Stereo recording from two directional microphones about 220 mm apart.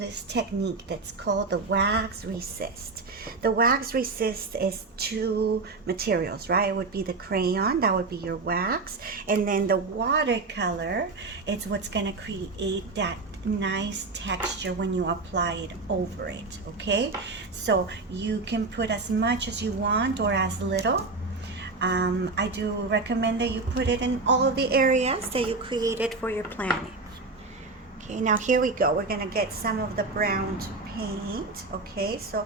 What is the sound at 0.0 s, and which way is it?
A woman's voice, 50° right (ahead or behind).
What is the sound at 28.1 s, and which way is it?
A woman's voice, 35° right (ahead or behind).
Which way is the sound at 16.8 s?
50° right (ahead or behind).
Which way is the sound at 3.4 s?
40° right (ahead or behind).